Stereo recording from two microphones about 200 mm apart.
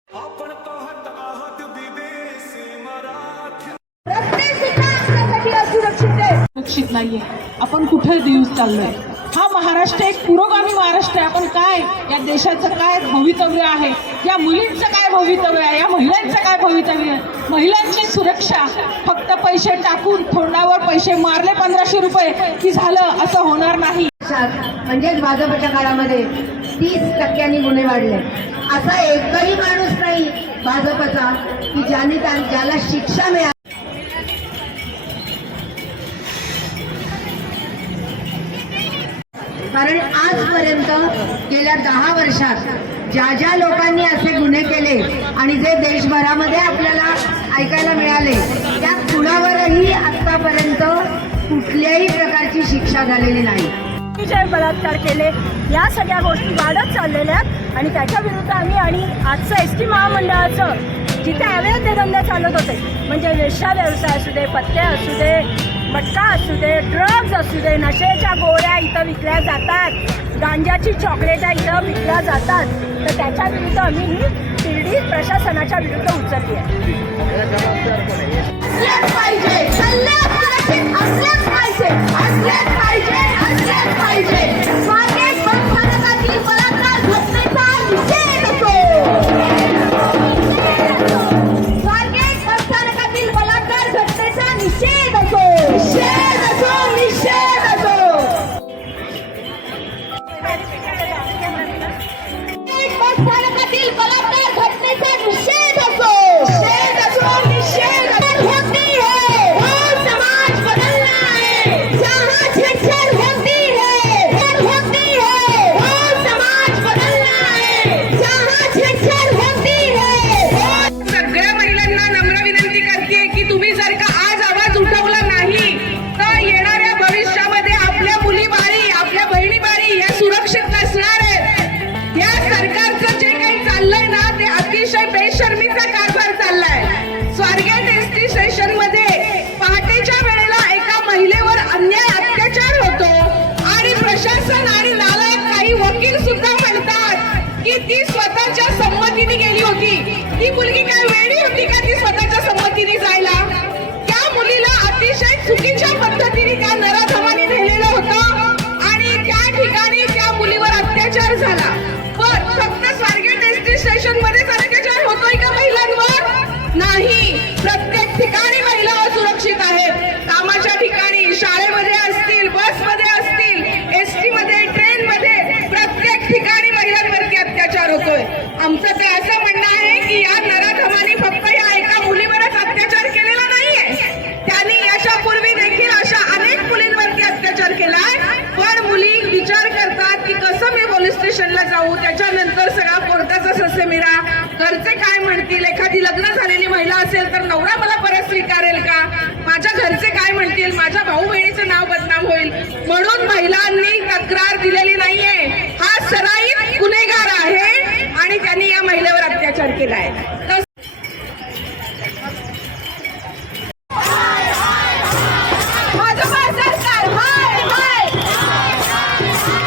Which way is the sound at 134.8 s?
60° right (ahead or behind).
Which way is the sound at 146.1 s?
60° right (ahead or behind).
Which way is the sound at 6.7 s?
35° right (ahead or behind).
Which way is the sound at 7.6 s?
35° right (ahead or behind).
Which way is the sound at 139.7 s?
60° right (ahead or behind).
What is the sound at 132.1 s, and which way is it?
Music, 55° right (ahead or behind).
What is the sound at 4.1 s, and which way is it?
Music, 10° left (ahead or behind).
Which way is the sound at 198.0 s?
60° right (ahead or behind).